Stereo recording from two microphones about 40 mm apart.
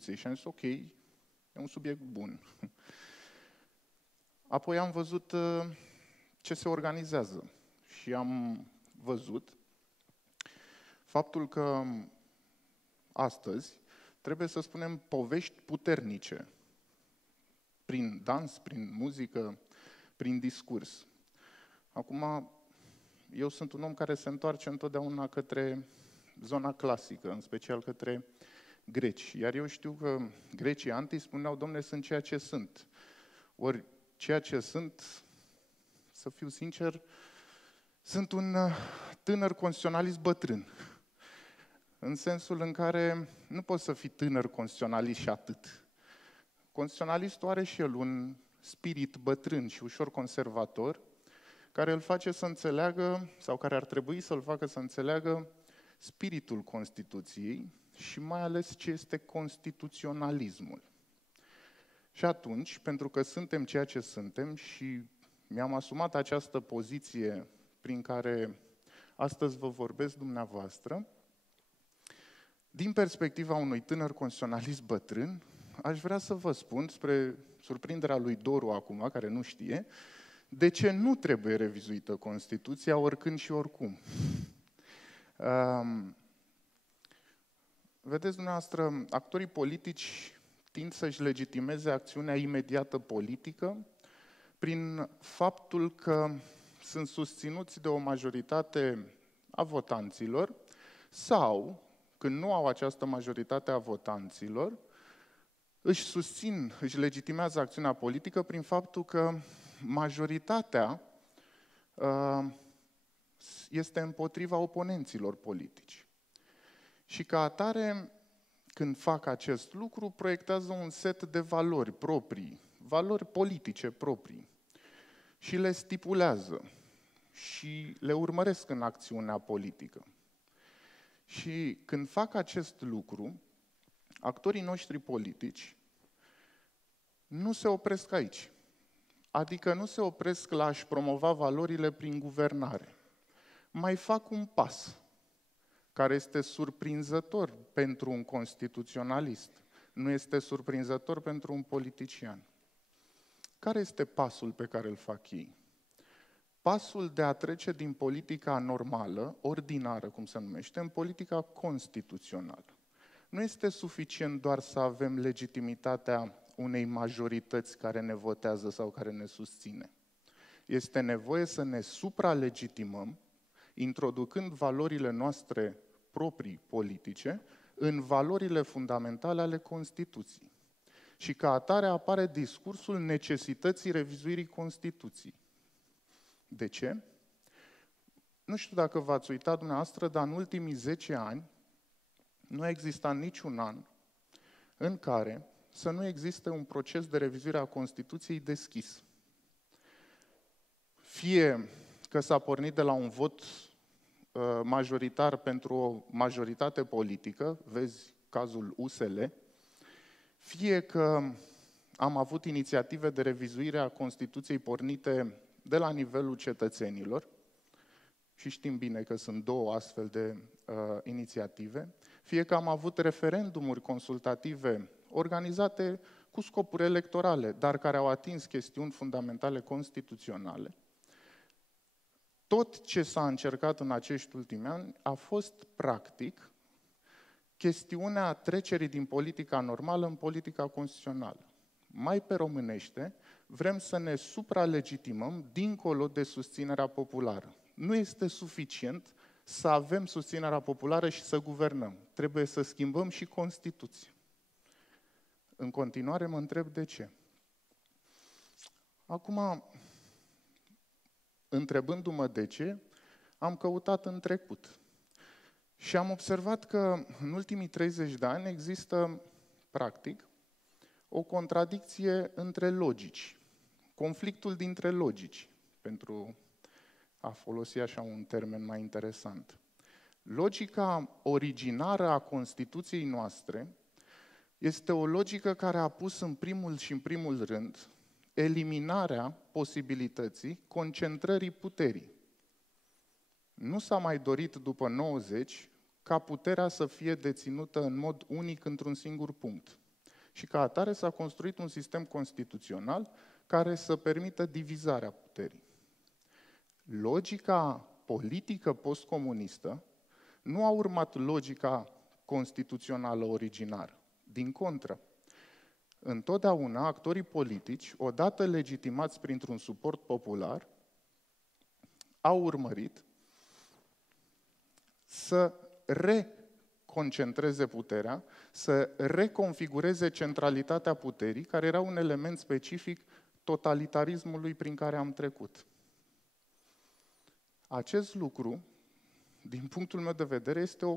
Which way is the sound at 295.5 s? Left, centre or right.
Centre.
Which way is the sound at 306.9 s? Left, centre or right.
Centre.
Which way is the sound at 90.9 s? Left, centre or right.
Centre.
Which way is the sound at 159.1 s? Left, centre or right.
Centre.